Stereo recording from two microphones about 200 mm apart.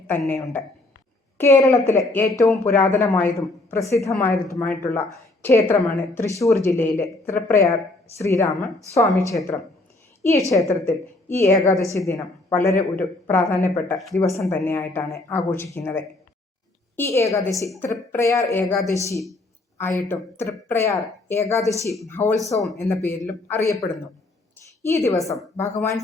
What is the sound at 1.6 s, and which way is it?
A woman's voice, 15° left (ahead or behind).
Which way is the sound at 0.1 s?
10° left (ahead or behind).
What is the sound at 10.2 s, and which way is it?
A woman's voice, 15° left (ahead or behind).